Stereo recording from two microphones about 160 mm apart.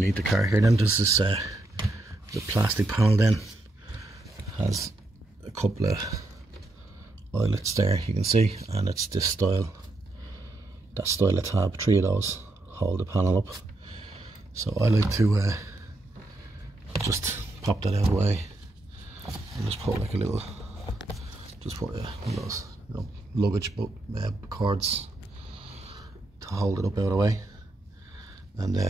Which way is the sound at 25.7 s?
40° right (ahead or behind).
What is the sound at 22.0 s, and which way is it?
Speech, 40° right (ahead or behind).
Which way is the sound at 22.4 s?
20° right (ahead or behind).